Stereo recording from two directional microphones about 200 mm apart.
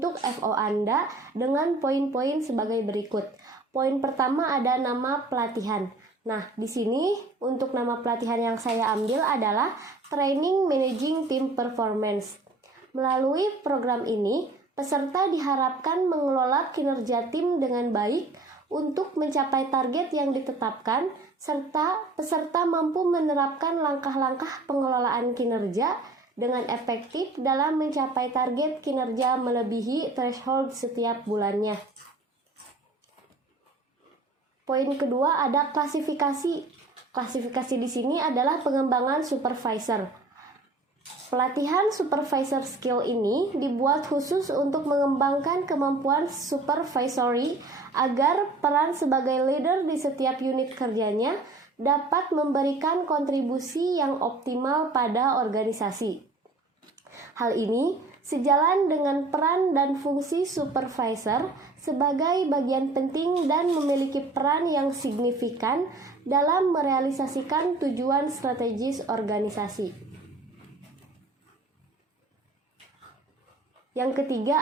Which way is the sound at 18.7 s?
20° right (ahead or behind).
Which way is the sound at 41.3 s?
15° right (ahead or behind).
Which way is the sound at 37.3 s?
20° right (ahead or behind).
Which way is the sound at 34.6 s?
20° right (ahead or behind).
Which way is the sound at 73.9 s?
15° right (ahead or behind).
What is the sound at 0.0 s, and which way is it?
Speech, 15° right (ahead or behind).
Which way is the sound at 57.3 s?
15° right (ahead or behind).